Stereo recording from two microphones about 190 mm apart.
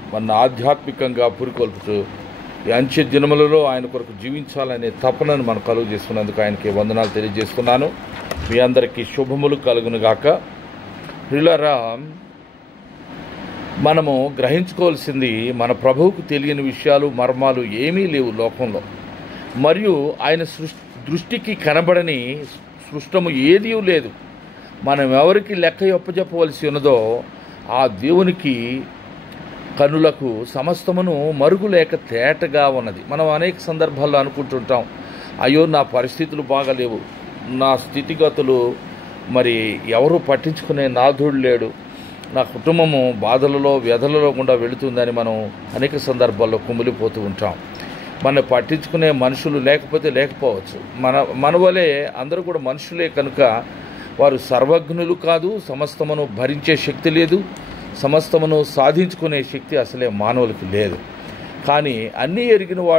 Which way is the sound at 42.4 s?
10° right (ahead or behind).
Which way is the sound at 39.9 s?
10° right (ahead or behind).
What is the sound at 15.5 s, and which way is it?
Speech, 10° right (ahead or behind).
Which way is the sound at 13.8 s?
10° right (ahead or behind).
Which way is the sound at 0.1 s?
10° right (ahead or behind).